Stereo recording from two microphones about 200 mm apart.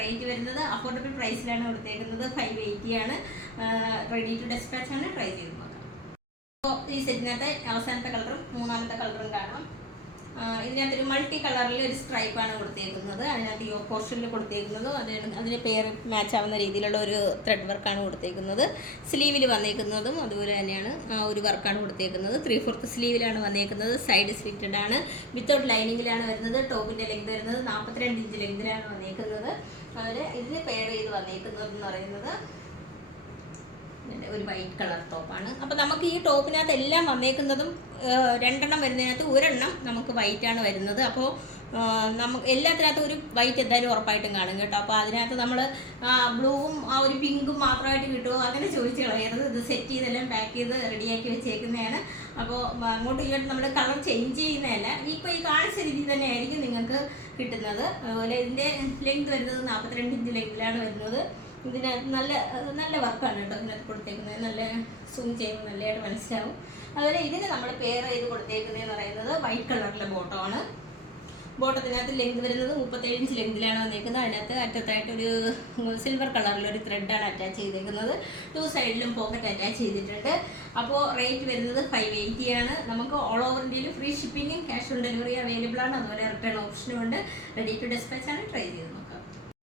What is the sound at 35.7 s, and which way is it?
A woman's voice, 25° left (ahead or behind).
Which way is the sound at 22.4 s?
45° left (ahead or behind).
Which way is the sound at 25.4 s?
20° left (ahead or behind).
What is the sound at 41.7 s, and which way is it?
A woman's voice, 35° left (ahead or behind).